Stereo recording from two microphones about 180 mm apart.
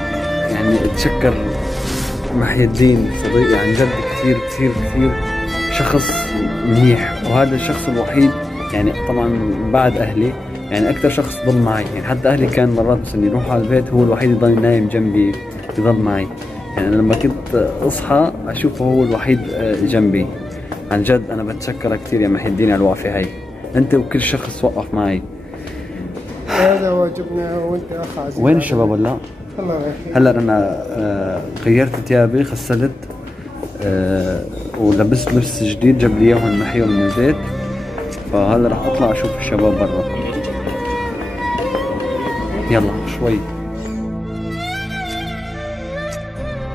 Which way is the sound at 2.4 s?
15° left (ahead or behind).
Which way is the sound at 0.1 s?
Centre (ahead or behind).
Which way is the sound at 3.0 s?
Centre (ahead or behind).